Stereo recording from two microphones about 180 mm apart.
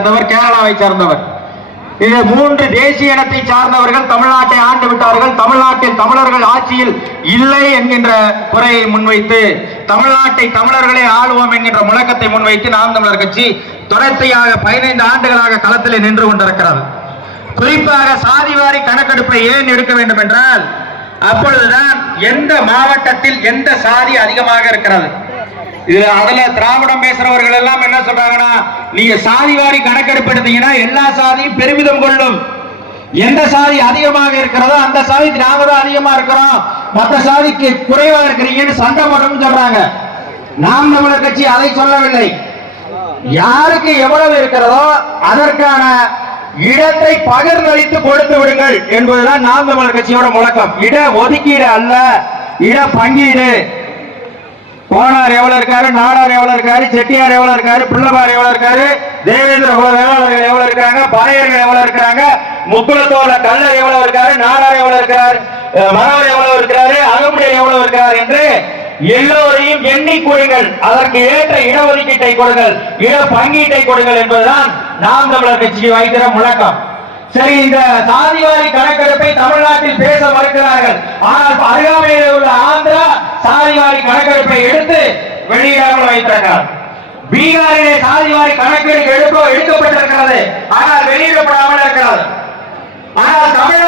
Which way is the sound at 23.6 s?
70° left (ahead or behind).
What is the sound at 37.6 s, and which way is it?
A man's voice, 50° left (ahead or behind).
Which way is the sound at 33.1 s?
60° left (ahead or behind).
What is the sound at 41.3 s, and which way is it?
A man's voice, 50° left (ahead or behind).